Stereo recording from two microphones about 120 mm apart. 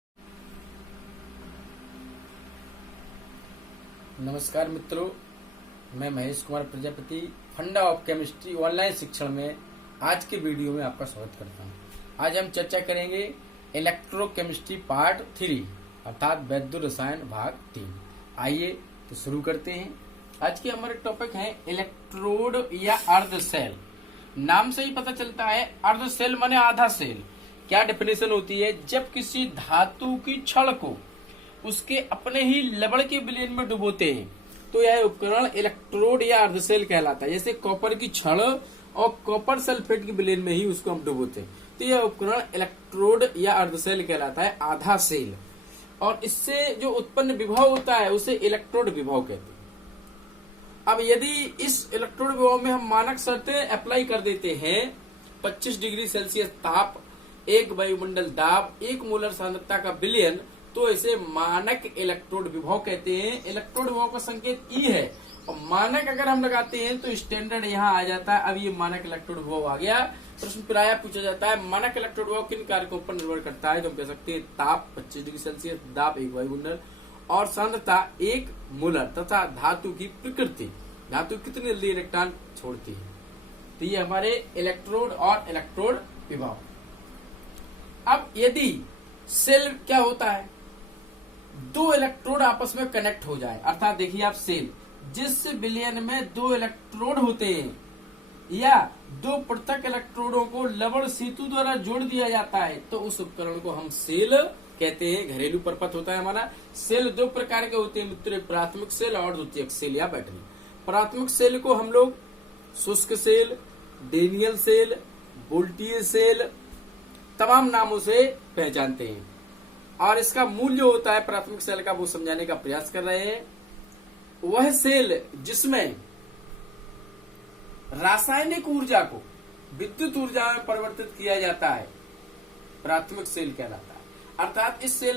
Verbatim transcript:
नमस्कार मित्रों, मैं महेश कुमार प्रजापति फंडा ऑफ केमिस्ट्री ऑनलाइन शिक्षण में आज के वीडियो में आपका स्वागत करता हूं। आज हम चर्चा करेंगे इलेक्ट्रोकेमिस्ट्री पार्ट थ्री अर्थात वैद्युत रसायन भाग तीन। आइए तो शुरू करते हैं। आज के हमारे टॉपिक है इलेक्ट्रोड या अर्ध सेल। नाम से ही पता चलता है अर्ध सेल माने आधा सेल। क्या डेफिनेशन होती है? जब किसी धातु की छड़ को उसके अपने ही लवण के विलयन में डुबोते हैं तो यह उपकरण इलेक्ट्रोड या अर्धसेल कहलाता है। जैसे कॉपर की छड़ और कॉपर सल्फेट के विलयन में ही उसको हम डुबोते हैं तो यह उपकरण इलेक्ट्रोड या अर्धसेल कहलाता है, आधा सेल। और इससे जो उत्पन्न विभव होता है उसे इलेक्ट्रोड विभव कहते हैं। अब यदि इस इलेक्ट्रोड विभव में हम मानक शर्तें अप्लाई कर देते हैं, पच्चीस डिग्री सेल्सियस ताप, एक वायुमंडल दाब, एक मोलर सांद्रता का विलयन, तो इसे मानक इलेक्ट्रोड विभव कहते हैं। इलेक्ट्रोड विभव का संकेत ई है और मानक अगर हम लगाते हैं तो स्टैंडर्ड यहाँ आ जाता है। अब ये मानक इलेक्ट्रोड विभव आ गया। प्रश्न प्रायः पूछा जाता है मानक इलेक्ट्रोड विभव किन कारकों पर निर्भर करता है? तो हम कह सकते हैं ताप पच्चीस डिग्री सेल्सियस, दाब एक वायुमंडल और सांद्रता एक मोलर तथा धातु की प्रकृति, धातु कितनी जल्दी इलेक्ट्रॉन छोड़ती है। तो ये हमारे इलेक्ट्रोड और इलेक्ट्रोड विभव। अब यदि सेल क्या होता है? दो इलेक्ट्रोड आपस में कनेक्ट हो जाए, अर्थात देखिए आप सेल जिस विलयन में दो इलेक्ट्रोड होते हैं या दो पृथक इलेक्ट्रोडों को लवण सेतु द्वारा जोड़ दिया जाता है तो उस उपकरण को हम सेल कहते हैं। घरेलू परपथ होता है हमारा। सेल दो प्रकार के होते हैं मित्रों, प्राथमिक सेल और द्वितीयक सेल या बैटरी। प्राथमिक सेल को हम लोग शुष्क सेल, डेनियल सेल, वोल्टीय सेल तमाम नामों से पहचानते हैं और इसका मूल जो होता है प्राथमिक सेल का वो समझाने का प्रयास कर रहे हैं। वह सेल जिसमें रासायनिक ऊर्जा को विद्युत ऊर्जा में परिवर्तित किया जाता है प्राथमिक सेल कहलाता है। अर्थात इस सेल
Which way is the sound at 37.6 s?
55° right (ahead or behind).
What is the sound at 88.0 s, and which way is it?
A woman's voice, 35° right (ahead or behind).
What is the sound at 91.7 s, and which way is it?
Speech, 30° right (ahead or behind).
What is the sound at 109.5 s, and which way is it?
A man's voice, 30° right (ahead or behind).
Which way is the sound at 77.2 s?
30° right (ahead or behind).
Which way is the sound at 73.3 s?
30° right (ahead or behind).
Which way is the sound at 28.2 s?
50° right (ahead or behind).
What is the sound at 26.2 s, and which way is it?
Speech, 55° right (ahead or behind).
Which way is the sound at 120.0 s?
25° right (ahead or behind).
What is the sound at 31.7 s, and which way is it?
Speech, 70° right (ahead or behind).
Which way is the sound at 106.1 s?
35° right (ahead or behind).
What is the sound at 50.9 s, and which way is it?
A man's voice, 30° right (ahead or behind).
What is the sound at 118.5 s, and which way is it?
Speech, 40° right (ahead or behind).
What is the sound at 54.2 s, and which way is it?
A man's voice, 40° right (ahead or behind).